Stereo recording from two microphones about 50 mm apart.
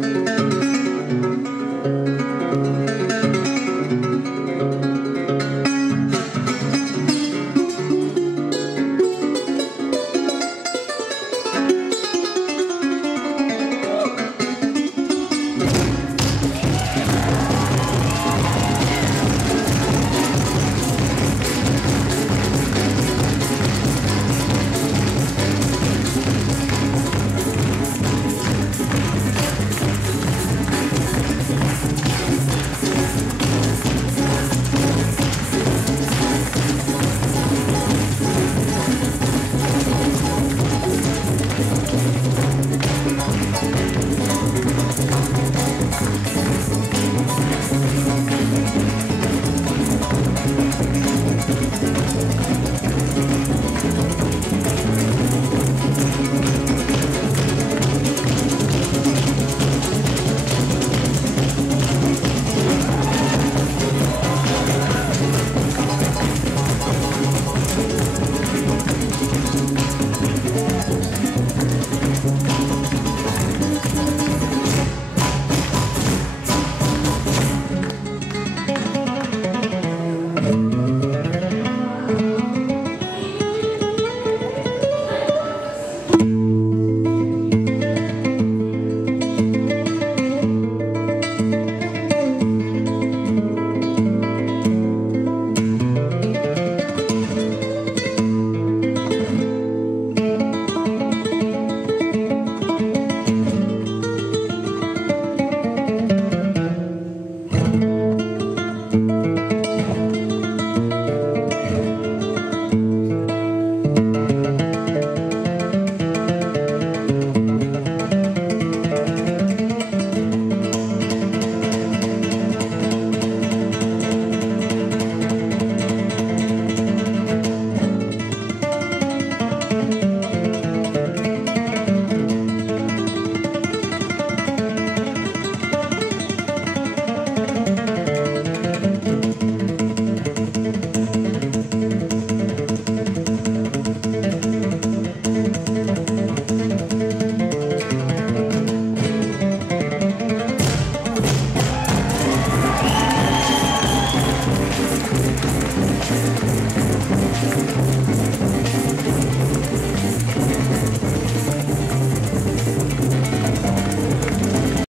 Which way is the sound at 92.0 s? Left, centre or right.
Right.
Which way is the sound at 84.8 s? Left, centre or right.
Right.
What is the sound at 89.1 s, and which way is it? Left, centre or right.
Music, right.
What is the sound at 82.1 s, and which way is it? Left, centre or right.
Music, right.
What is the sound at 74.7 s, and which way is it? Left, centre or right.
Music, centre.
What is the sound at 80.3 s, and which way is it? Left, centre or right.
Music, right.